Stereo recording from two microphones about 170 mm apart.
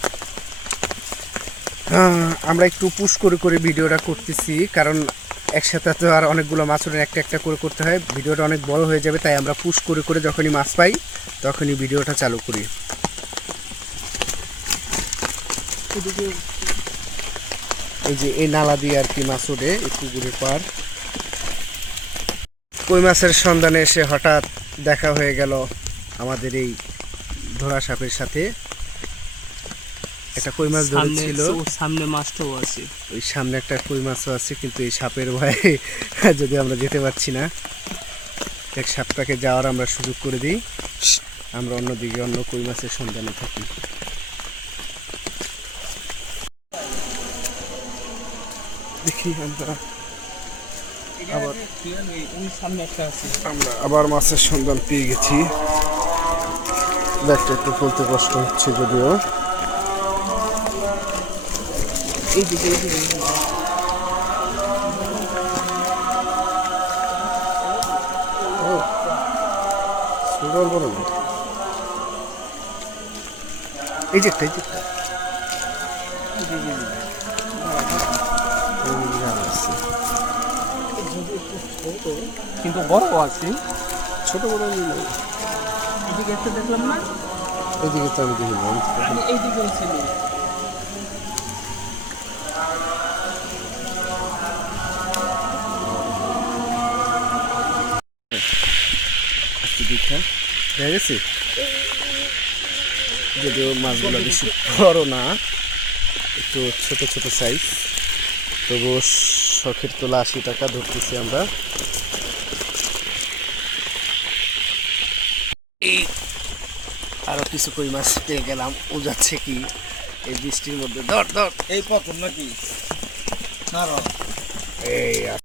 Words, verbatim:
আমরা একটু পুশ করে করে ভিডিওটা করতেছি, কারণ একসাথে তো আর অনেকগুলো মাছ ওঠে, একটা একটা করে করতে হয়, ভিডিওটা অনেক বড় হয়ে যাবে, তাই আমরা পুশ করে করে যখনই মাছ পাই তখনই ভিডিওটা চালু করি। এই যে এই নালা দিয়ে আর কি মাছ ওঠে, একটু ঘুরে পার। কই মাছের সন্ধানে এসে হঠাৎ দেখা হয়ে গেল আমাদের এই ধরা সাপের সাথে। একটা কই মাছ ধরেছিল, সামনে মাছটাও আছে, ওই সামনে একটা কই মাছও আছে, কিন্তু এই সাপের ভয়ে যদি আমরা যেতে পারছি না, এক সাপটাকে যাওয়ার আমরা সুযোগ করে দিই, আমরা অন্যদিকে অন্য কই মাছের সন্ধানে থাকি। দেখি আমরা আবার আমরা আবার মাছের সন্ধান পেয়ে গেছি। ব্যাগটা একটু খুলতে কষ্ট হচ্ছে যদিও। এই যে এই যে কিন্তু বড় আছে, ছোট বড় এদিকে একটা দেখলাম না, এদিকে তো আমি দেখলাম, এইদিকে ছিল। দেখা গেছে, যদিও মাছগুলো বেশি বড় না, একটু ছোট ছোট সাইজ, তবুও শখের তোলা আশি টাকা ধরতেছি আমরা। এই আরো কিছু কই মাছ পেয়ে গেলাম, ও যাচ্ছে কি এই বৃষ্টির মধ্যে, ধর ধর এই প্রথম নাকি এই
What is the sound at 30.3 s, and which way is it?
Speech, centre (ahead or behind).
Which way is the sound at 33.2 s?
5° left (ahead or behind).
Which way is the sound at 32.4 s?
25° left (ahead or behind).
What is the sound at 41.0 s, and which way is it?
Speech, 85° left.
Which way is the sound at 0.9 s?
15° left (ahead or behind).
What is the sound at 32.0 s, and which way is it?
Speech, 40° left (ahead or behind).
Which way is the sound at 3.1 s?
10° left (ahead or behind).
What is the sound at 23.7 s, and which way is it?
Speech, 10° left (ahead or behind).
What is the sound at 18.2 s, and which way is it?
Speech, 5° left (ahead or behind).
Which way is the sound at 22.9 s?
Centre (ahead or behind).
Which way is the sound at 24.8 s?
10° right (ahead or behind).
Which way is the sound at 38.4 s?
10° left (ahead or behind).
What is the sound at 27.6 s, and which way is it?
Speech, centre (ahead or behind).